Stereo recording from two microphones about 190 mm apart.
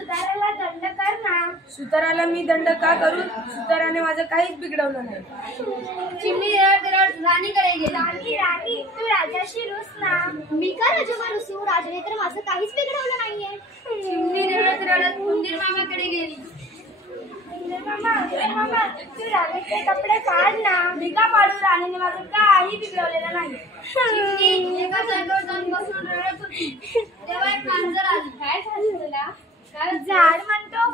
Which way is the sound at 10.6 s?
15° left (ahead or behind).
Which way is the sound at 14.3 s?
15° right (ahead or behind).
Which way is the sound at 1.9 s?
Centre (ahead or behind).